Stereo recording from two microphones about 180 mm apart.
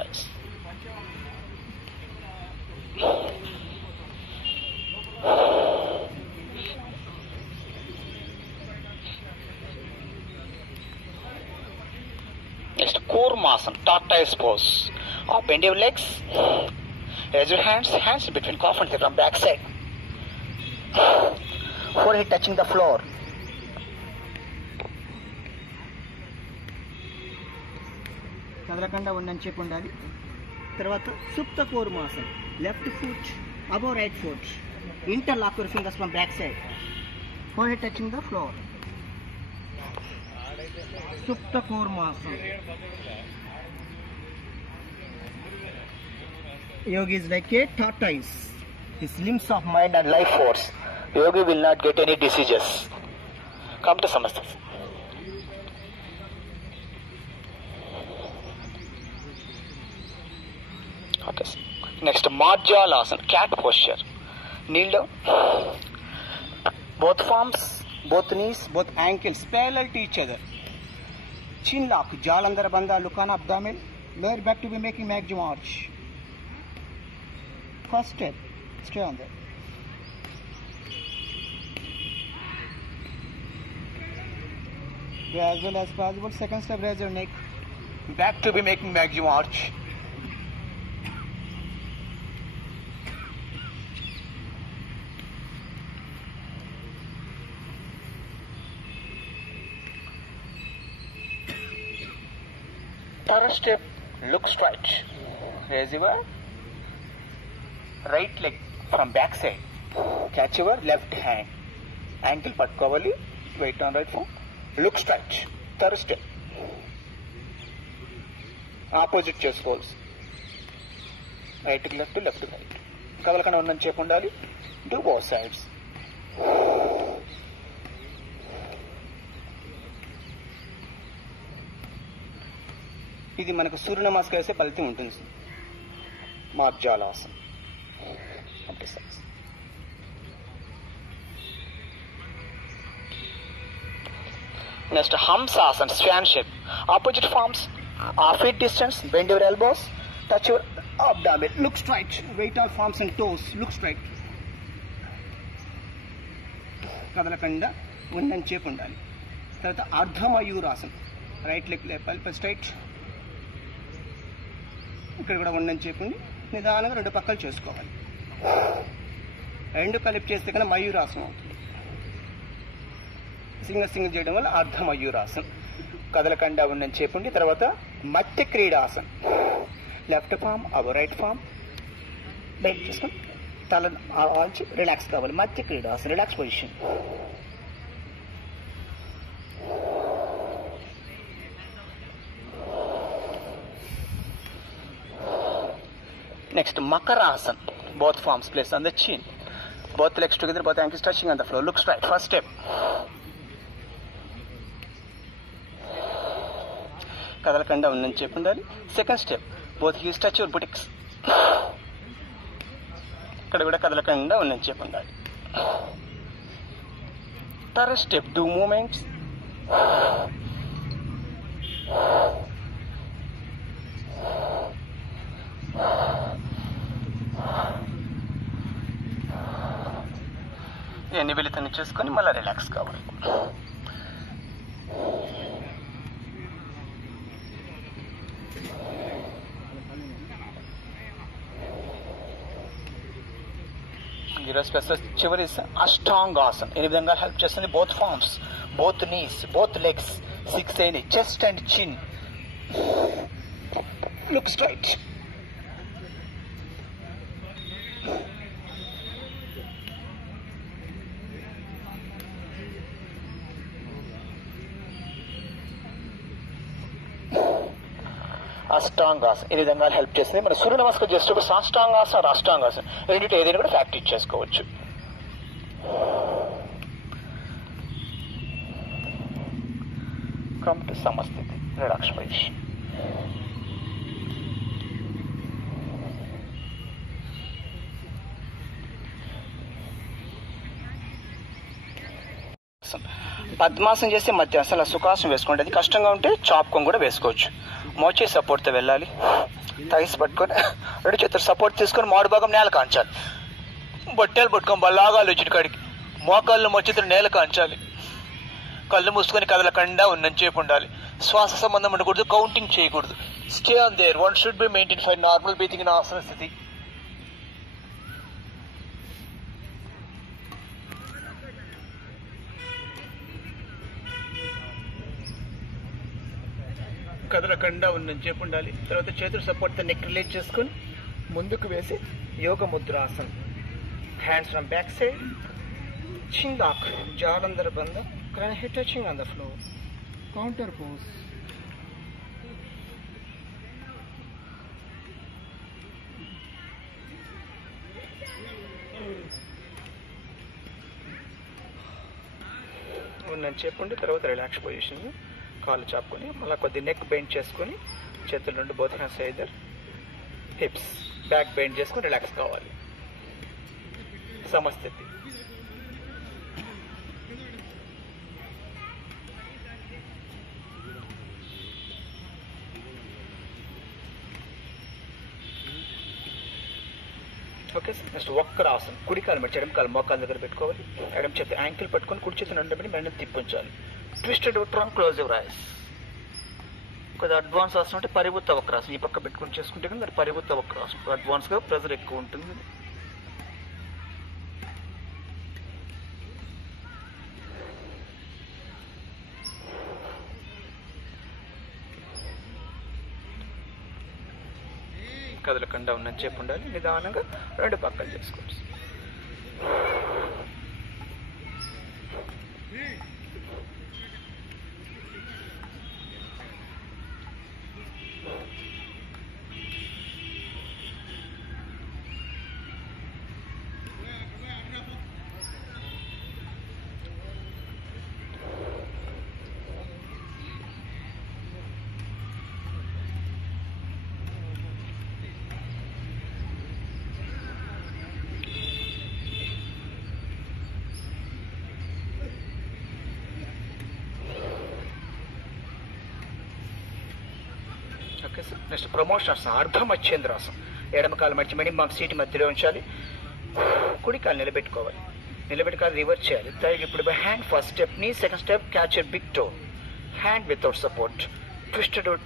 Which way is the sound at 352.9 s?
45° right (ahead or behind).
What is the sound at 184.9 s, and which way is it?
A man's voice, 45° right (ahead or behind).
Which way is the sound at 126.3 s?
40° right (ahead or behind).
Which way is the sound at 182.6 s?
45° right (ahead or behind).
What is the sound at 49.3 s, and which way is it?
Speech, 50° right (ahead or behind).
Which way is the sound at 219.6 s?
55° right (ahead or behind).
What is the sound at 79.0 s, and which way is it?
Speech, 50° right (ahead or behind).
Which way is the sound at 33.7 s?
40° right (ahead or behind).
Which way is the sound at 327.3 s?
65° right (ahead or behind).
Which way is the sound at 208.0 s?
50° right (ahead or behind).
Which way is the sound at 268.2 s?
50° right (ahead or behind).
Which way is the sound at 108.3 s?
35° right (ahead or behind).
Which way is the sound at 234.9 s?
50° right (ahead or behind).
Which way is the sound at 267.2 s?
60° right (ahead or behind).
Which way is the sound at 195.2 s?
50° right (ahead or behind).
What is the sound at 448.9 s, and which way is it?
A man's voice, 40° right (ahead or behind).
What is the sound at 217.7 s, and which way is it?
Speech, 50° right (ahead or behind).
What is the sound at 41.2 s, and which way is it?
Speech, 40° right (ahead or behind).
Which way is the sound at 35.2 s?
40° right (ahead or behind).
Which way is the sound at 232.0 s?
10° right (ahead or behind).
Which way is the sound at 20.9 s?
50° right (ahead or behind).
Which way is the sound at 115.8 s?
45° right (ahead or behind).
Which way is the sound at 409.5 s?
40° right (ahead or behind).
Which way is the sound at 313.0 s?
10° left (ahead or behind).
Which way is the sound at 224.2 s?
55° right (ahead or behind).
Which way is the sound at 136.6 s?
45° right (ahead or behind).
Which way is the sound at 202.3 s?
50° right (ahead or behind).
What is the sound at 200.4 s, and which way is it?
Speech, 60° right (ahead or behind).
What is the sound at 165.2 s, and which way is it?
A man's voice, 45° right (ahead or behind).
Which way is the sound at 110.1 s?
45° right (ahead or behind).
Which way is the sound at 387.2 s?
35° right (ahead or behind).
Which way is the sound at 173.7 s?
45° right (ahead or behind).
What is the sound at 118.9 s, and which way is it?
A man's voice, 45° right (ahead or behind).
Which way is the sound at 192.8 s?
50° right (ahead or behind).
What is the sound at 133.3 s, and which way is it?
A man's voice, 40° right (ahead or behind).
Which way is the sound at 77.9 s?
20° right (ahead or behind).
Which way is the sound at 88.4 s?
45° right (ahead or behind).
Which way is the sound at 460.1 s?
45° right (ahead or behind).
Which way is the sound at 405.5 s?
45° right (ahead or behind).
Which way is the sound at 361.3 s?
45° right (ahead or behind).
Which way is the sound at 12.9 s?
45° right (ahead or behind).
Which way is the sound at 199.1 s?
50° right (ahead or behind).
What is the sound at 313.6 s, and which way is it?
Speech, 20° right (ahead or behind).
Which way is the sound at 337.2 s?
60° right (ahead or behind).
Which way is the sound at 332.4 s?
60° right (ahead or behind).